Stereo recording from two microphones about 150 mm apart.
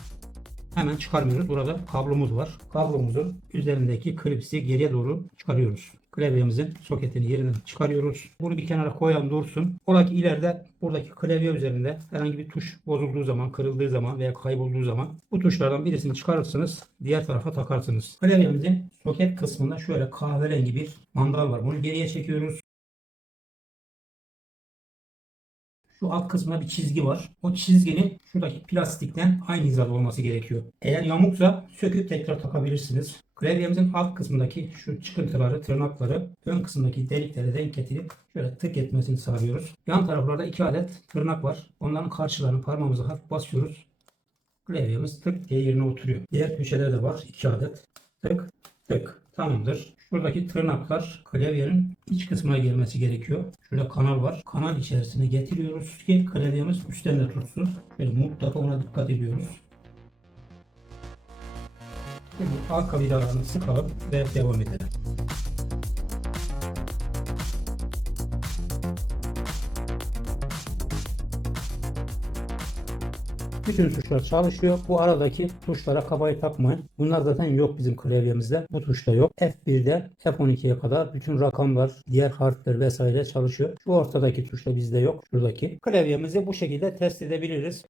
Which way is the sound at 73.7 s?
20° left (ahead or behind).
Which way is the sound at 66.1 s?
Centre (ahead or behind).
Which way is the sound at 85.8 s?
5° left (ahead or behind).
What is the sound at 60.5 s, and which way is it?
Music, centre (ahead or behind).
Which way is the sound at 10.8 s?
20° right (ahead or behind).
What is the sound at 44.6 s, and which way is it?
Speech, 15° right (ahead or behind).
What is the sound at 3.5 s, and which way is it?
Speech, 10° right (ahead or behind).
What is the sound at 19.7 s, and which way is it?
Speech, 15° right (ahead or behind).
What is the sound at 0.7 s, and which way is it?
Speech, 5° right (ahead or behind).